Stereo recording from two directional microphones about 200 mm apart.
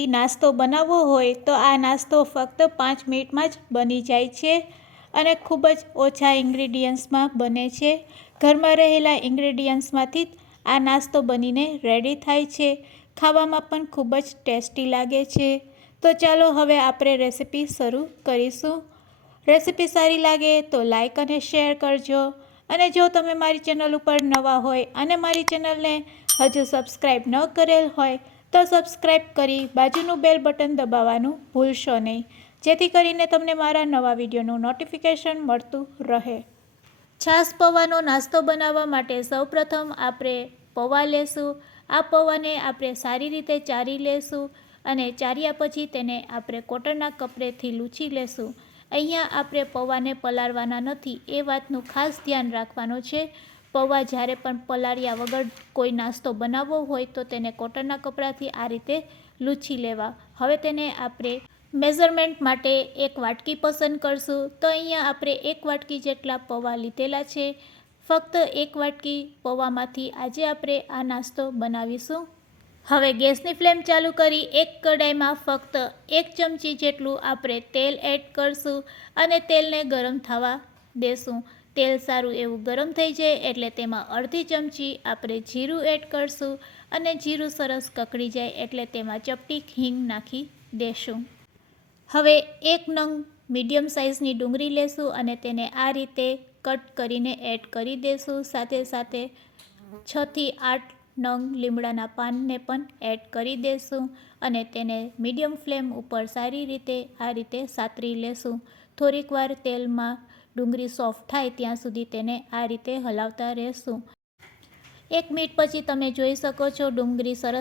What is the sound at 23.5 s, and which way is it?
A woman's voice, 35° left (ahead or behind).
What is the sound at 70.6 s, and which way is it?
A woman's voice, 25° left (ahead or behind).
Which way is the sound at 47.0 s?
30° left (ahead or behind).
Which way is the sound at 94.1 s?
30° left (ahead or behind).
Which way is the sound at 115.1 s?
25° left (ahead or behind).